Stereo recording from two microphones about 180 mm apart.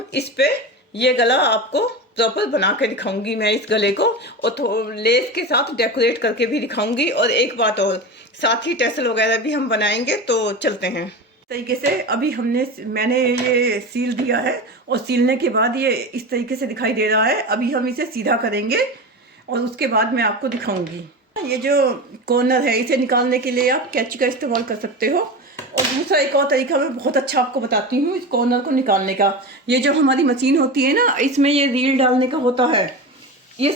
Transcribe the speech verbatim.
इस पे ये गला आपको प्रॉपर बना के दिखाऊंगी मैं इस गले को, और लेस के साथ डेकोरेट करके भी दिखाऊंगी। और एक बात और, साथ ही टैसल वगैरह भी हम बनाएंगे। तो चलते हैं तरीके से। अभी हमने मैंने ये सील दिया है और सीलने के बाद ये इस तरीके से दिखाई दे रहा है। अभी हम इसे सीधा करेंगे और उसके बाद मैं आपको दिखाऊंगी। ये जो कॉर्नर है इसे निकालने के लिए आप कैंची का इस्तेमाल कर सकते हो। और दूसरा एक और तरीका मैं बहुत अच्छा आपको बताती हूँ इस कॉर्नर को निकालने का। ये जो हमारी मशीन होती है ना, इसमें ये रील डालने का होता है। ये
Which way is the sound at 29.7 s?
75° right (ahead or behind).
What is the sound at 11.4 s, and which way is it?
Speech, 55° right (ahead or behind).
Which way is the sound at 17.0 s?
60° right (ahead or behind).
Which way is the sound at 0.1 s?
65° left (ahead or behind).